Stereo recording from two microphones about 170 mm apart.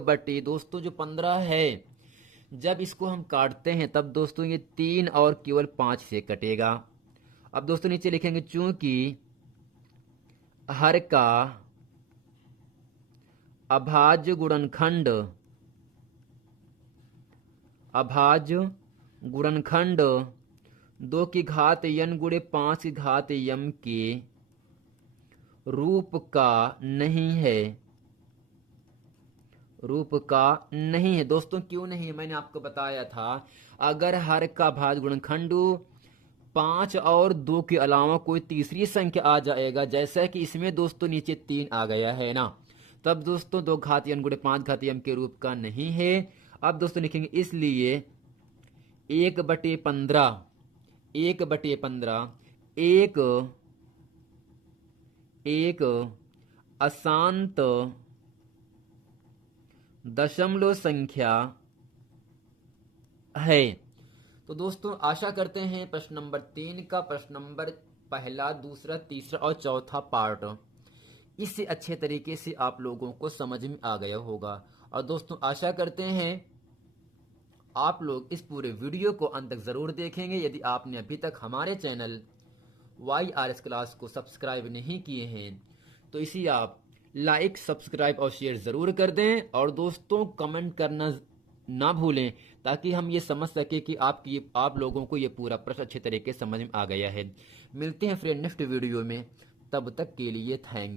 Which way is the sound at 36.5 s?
45° right (ahead or behind).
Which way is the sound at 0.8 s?
35° right (ahead or behind).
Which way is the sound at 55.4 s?
45° right (ahead or behind).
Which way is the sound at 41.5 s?
20° right (ahead or behind).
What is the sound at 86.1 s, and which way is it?
A man's voice, 40° right (ahead or behind).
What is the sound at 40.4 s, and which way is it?
Speech, 50° right (ahead or behind).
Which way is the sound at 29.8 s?
50° right (ahead or behind).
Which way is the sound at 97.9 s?
35° right (ahead or behind).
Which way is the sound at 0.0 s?
60° right (ahead or behind).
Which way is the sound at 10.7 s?
55° right (ahead or behind).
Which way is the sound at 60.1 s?
45° right (ahead or behind).